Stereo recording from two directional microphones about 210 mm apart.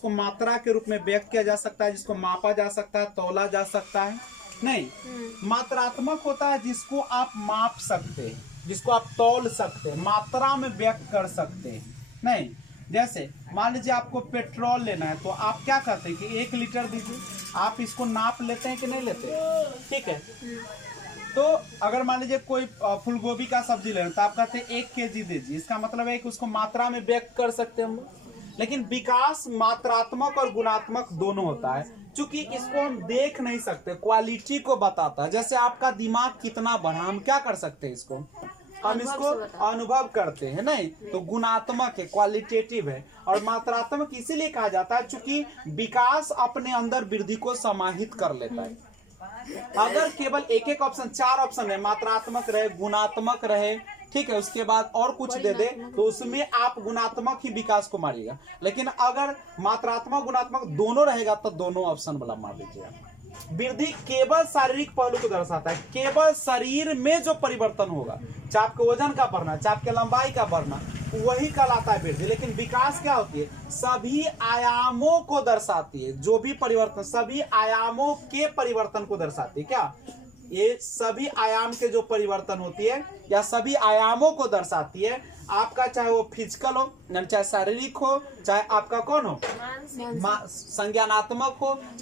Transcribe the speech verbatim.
को मात्रा के रूप में व्यक्त किया जा सकता है, जिसको मापा जा सकता है, तौला जा सकता है? नहीं, मात्रात्मक होता है जिसको आप माप सकते हैं, जिसको आप तौल सकते हैं, मात्रा में व्यक्त कर सकते हैं। नहीं, जैसे मान लीजिए आपको पेट्रोल लेना है तो आप क्या करते हैं कि एक लीटर दीजिए, आप इसको नाप लेते हैं कि नहीं लेते? ठीक है। तो अगर मान लीजिए कोई फूल गोभी का सब्जी लेना तो आप कहते हैं एक केजी दीजिए, इसका मतलब है कि उसको मात्रा में व्यक्त कर सकते हैं हम। लेकिन विकास मात्रात्मक और गुणात्मक दोनों होता है, क्योंकि इसको हम देख नहीं सकते, क्वालिटी को बताता है। जैसे आपका दिमाग कितना बढ़ा, हम क्या कर सकते हैं इसको, हम इसको अनुभव करते हैं। नहीं, तो गुणात्मक है, क्वालिटेटिव है। और मात्रात्मक इसीलिए कहा जाता है क्योंकि विकास अपने अंदर वृद्धि को समाहित कर लेता है। अगर केवल एक एक ऑप्शन, चार ऑप्शन है, मात्रात्मक रहे, गुणात्मक रहे, ठीक है, उसके बाद और कुछ दे दे तो उसमें आप गुणात्मक ही विकास को मारिएगा। लेकिन अगर मात्रात्मक गुणात्मक दोनों रहेगा तो दोनों ऑप्शन वाला मार दीजिएगा। वृद्धि केवल शारीरिक पहलू को दर्शाता है, केवल शरीर में जो परिवर्तन होगा, चाहे आपके वजन का बढ़ना, चाहे आपके लंबाई का बढ़ना, वही कहलाता है वृद्धि। लेकिन विकास क्या होती है, सभी आयामों को दर्शाती है, जो भी परिवर्तन सभी आयामों के परिवर्तन को दर्शाती है। क्या ये सभी आयाम के जो परिवर्तन होती है या सभी आयामों को दर्शाती है, आपका चाहे वो फिजिकल हो, चाहे शारीरिक हो, चाहे आपका कौन हो, संज्ञानात्मक हो,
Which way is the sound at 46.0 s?
15° right (ahead or behind).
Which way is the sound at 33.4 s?
10° right (ahead or behind).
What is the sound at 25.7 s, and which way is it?
A woman's voice, 15° left (ahead or behind).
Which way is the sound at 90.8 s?
20° right (ahead or behind).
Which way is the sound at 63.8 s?
10° right (ahead or behind).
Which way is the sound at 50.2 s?
15° right (ahead or behind).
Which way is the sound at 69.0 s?
10° right (ahead or behind).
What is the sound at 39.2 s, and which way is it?
Speech, 15° right (ahead or behind).